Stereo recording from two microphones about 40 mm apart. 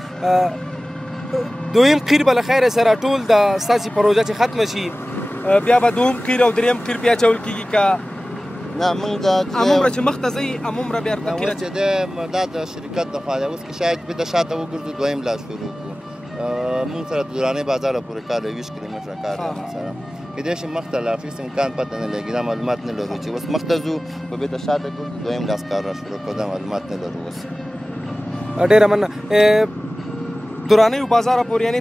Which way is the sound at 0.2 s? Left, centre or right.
Centre.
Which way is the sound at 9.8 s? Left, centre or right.
Left.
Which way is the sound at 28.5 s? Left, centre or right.
Centre.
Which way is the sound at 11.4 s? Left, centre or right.
Centre.